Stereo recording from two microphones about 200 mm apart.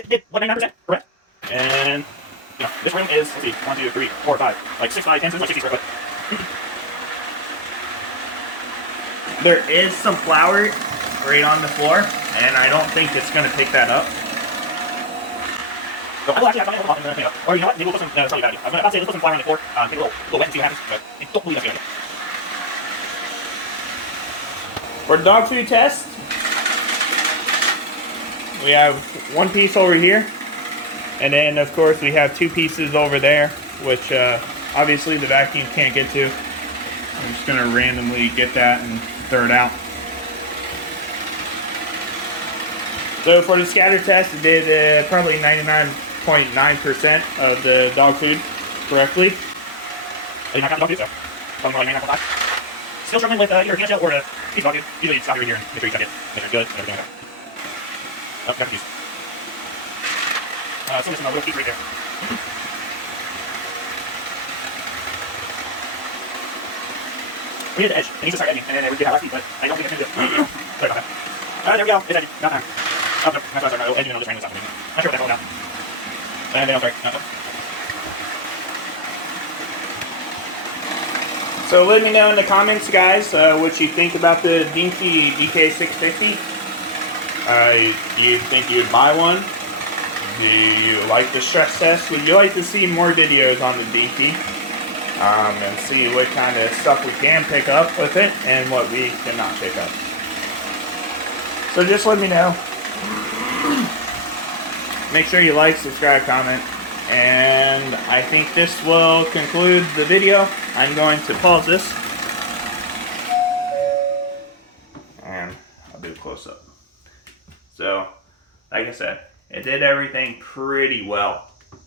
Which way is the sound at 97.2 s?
15° left (ahead or behind).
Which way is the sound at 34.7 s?
15° left (ahead or behind).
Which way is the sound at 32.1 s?
50° left (ahead or behind).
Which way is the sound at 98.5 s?
15° left (ahead or behind).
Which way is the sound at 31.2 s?
5° left (ahead or behind).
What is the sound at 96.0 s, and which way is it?
Speech, 20° left (ahead or behind).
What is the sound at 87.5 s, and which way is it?
Speech, 20° left (ahead or behind).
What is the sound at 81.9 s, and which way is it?
Speech, 20° left (ahead or behind).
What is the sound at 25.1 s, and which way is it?
Speech, 25° left (ahead or behind).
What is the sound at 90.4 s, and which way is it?
Speech, 20° left (ahead or behind).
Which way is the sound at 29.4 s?
15° left (ahead or behind).